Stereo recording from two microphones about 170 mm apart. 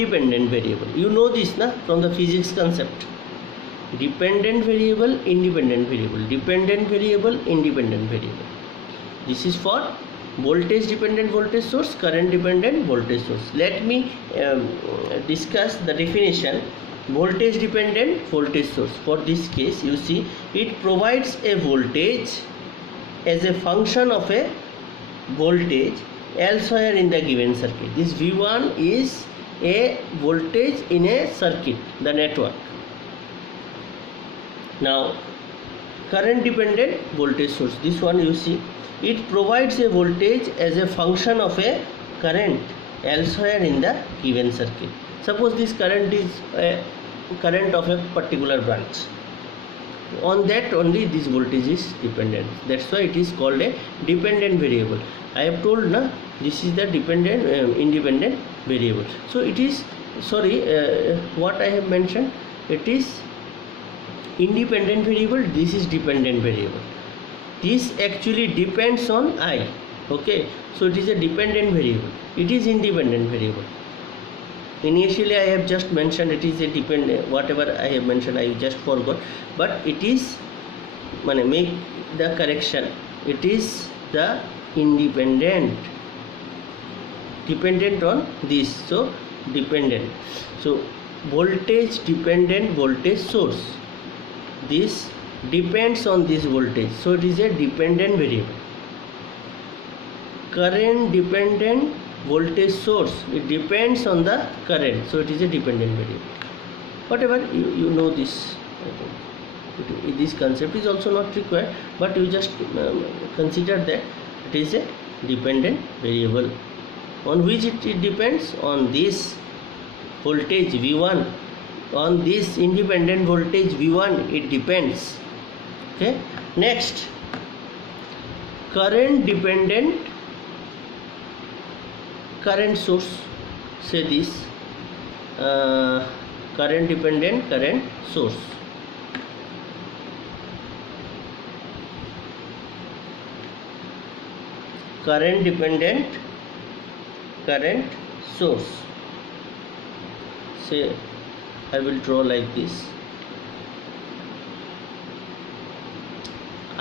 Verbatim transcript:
independent variable. You know this na from the physics concept. Dependent variable, independent variable, dependent variable, independent variable. This is for voltage dependent voltage source, current dependent voltage source. Let me um, discuss the definition. Voltage dependent voltage source. For this case, you see, it provides a voltage as a function of a voltage elsewhere in the given circuit. This V one is a voltage in a circuit, the network. Now current dependent voltage source, this one you see, it provides a voltage as a function of a current elsewhere in the given circuit. Suppose this current is a current of a particular branch, on that only this voltage is dependent. That's why it is called a dependent variable. I have told na, this is the dependent uh, independent variable. So it is, sorry, uh, what I have mentioned, it is independent variable, this is dependent variable. This actually depends on I. Okay, so it is a dependent variable, it is independent variable. Initially I have just mentioned it is a dependent, whatever I have mentioned I just forgot, but it is, mane make the correction, it is the independent, dependent on this, so dependent. So voltage dependent voltage source, this depends on this voltage, so it is a dependent variable. Current dependent voltage source, it depends on the current, so it is a dependent variable. Whatever you, you know this, I think this concept is also not required, but you just um, consider that it is a dependent variable. On which it, it depends? On this voltage V one, on this independent voltage V one it depends. Okay, next, current dependent current source, say this uh, current dependent current source. Current dependent current source, say I will draw like this.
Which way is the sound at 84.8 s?
65° left (ahead or behind).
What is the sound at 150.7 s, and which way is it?
Speech, 70° left (ahead or behind).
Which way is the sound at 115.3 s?
65° left (ahead or behind).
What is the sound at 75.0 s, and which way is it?
Speech, 65° left (ahead or behind).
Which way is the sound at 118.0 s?
60° left (ahead or behind).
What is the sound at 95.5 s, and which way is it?
Speech, 65° left (ahead or behind).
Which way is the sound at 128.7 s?
60° left (ahead or behind).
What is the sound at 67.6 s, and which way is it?
Speech, 65° left (ahead or behind).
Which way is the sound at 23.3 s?
60° left (ahead or behind).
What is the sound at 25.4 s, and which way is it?
Speech, 55° left (ahead or behind).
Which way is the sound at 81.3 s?
65° left (ahead or behind).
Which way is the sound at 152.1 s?
70° left (ahead or behind).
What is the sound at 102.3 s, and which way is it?
A man's voice, 65° left (ahead or behind).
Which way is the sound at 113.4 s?
65° left (ahead or behind).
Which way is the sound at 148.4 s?
60° left (ahead or behind).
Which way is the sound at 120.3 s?
65° left (ahead or behind).